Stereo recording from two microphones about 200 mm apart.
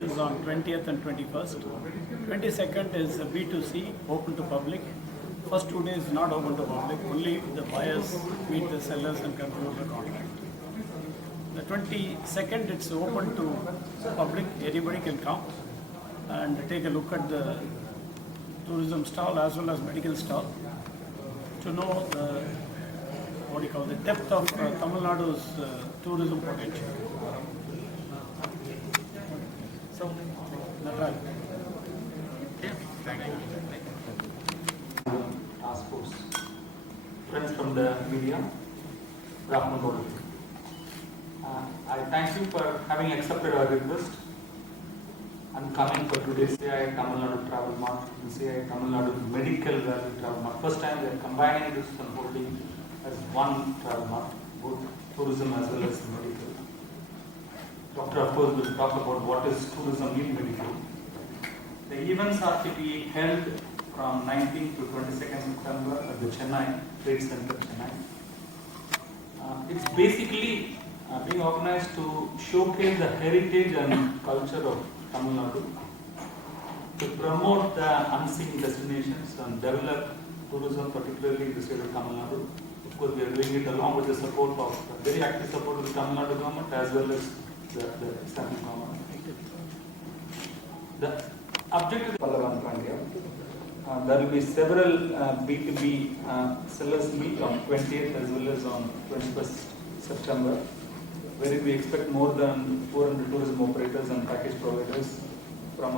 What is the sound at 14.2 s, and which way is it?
Speech, centre (ahead or behind).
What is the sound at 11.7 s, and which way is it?
Speech, centre (ahead or behind).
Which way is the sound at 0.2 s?
5° left (ahead or behind).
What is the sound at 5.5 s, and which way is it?
Speech, centre (ahead or behind).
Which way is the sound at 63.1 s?
15° left (ahead or behind).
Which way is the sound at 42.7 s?
10° left (ahead or behind).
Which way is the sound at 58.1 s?
20° left (ahead or behind).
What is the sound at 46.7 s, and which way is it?
A man's voice, 10° left (ahead or behind).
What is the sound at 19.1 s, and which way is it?
Speech, 5° left (ahead or behind).